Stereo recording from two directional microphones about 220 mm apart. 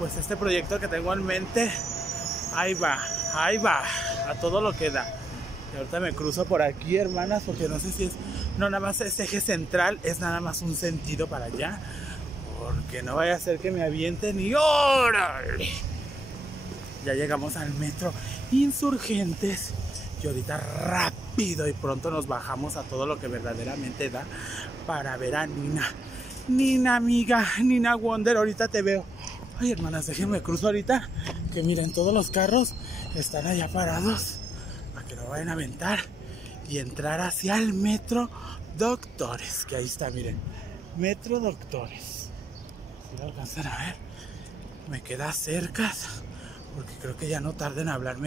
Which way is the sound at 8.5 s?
Centre (ahead or behind).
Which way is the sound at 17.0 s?
5° left (ahead or behind).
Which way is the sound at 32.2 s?
35° left (ahead or behind).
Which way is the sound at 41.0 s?
40° right (ahead or behind).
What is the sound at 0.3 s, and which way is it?
Speech, centre (ahead or behind).